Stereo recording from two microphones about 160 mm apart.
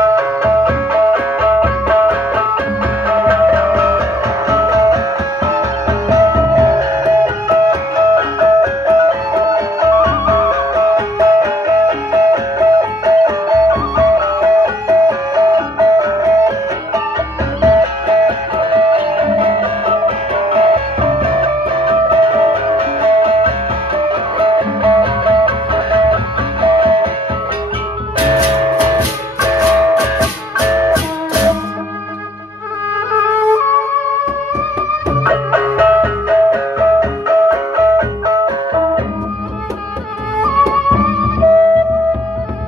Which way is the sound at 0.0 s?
15° right (ahead or behind).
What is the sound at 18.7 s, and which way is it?
Music, 30° right (ahead or behind).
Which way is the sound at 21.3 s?
35° right (ahead or behind).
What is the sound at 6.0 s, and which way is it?
Music, 20° right (ahead or behind).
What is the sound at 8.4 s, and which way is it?
Music, 20° right (ahead or behind).